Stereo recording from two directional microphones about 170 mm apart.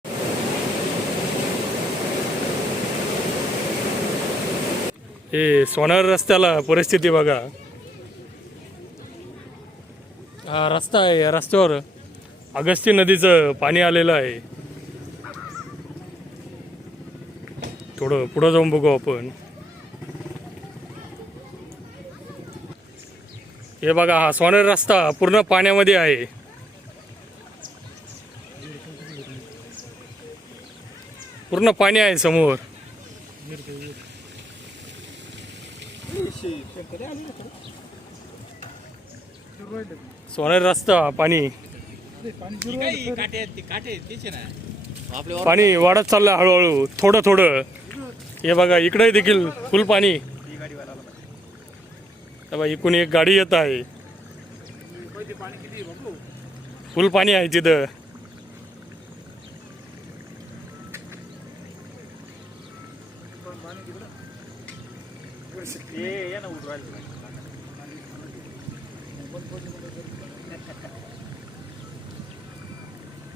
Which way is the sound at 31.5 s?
5° right (ahead or behind).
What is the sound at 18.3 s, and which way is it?
Speech, centre (ahead or behind).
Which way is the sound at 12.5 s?
10° right (ahead or behind).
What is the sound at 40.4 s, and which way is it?
Speech, 5° left (ahead or behind).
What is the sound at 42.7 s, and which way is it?
Speech, 70° right (ahead or behind).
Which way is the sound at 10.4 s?
30° left (ahead or behind).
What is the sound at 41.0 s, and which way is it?
Speech, 10° right (ahead or behind).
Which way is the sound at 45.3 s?
15° right (ahead or behind).